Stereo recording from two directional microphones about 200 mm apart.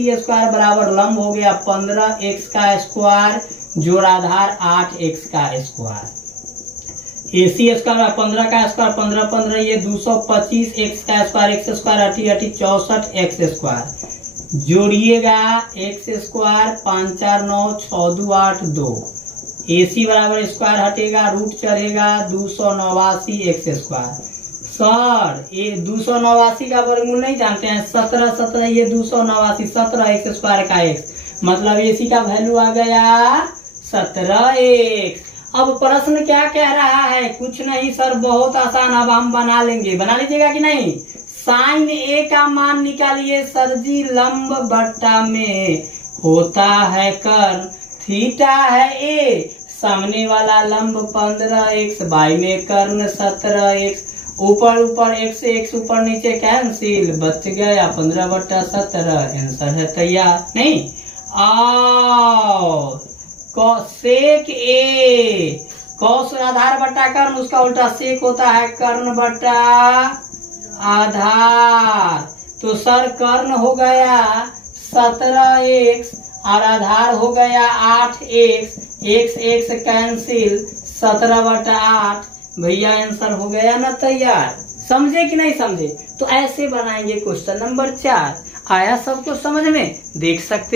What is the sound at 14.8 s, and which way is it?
Speech, 30° right (ahead or behind).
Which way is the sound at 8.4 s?
30° right (ahead or behind).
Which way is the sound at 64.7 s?
30° right (ahead or behind).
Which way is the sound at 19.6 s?
30° right (ahead or behind).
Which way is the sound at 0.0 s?
30° right (ahead or behind).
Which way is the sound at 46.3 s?
30° right (ahead or behind).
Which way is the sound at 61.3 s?
30° right (ahead or behind).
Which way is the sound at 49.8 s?
30° right (ahead or behind).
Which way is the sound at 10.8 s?
30° right (ahead or behind).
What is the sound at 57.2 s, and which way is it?
Speech, 25° right (ahead or behind).